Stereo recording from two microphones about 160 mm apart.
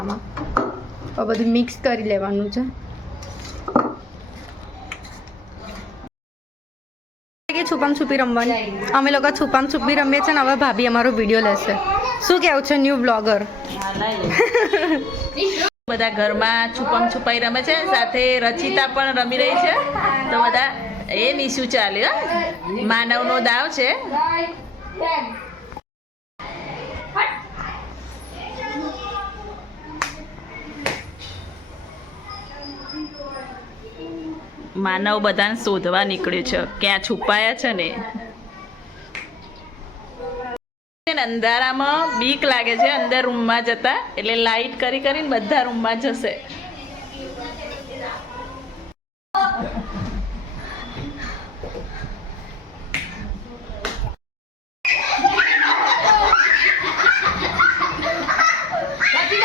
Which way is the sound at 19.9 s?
10° right (ahead or behind).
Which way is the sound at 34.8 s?
5° right (ahead or behind).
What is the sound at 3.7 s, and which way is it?
Dishes, 15° right (ahead or behind).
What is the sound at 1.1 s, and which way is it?
A woman's voice, 10° right (ahead or behind).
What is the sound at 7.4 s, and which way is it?
A woman's voice, 10° right (ahead or behind).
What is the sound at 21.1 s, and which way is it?
A woman's voice, 15° right (ahead or behind).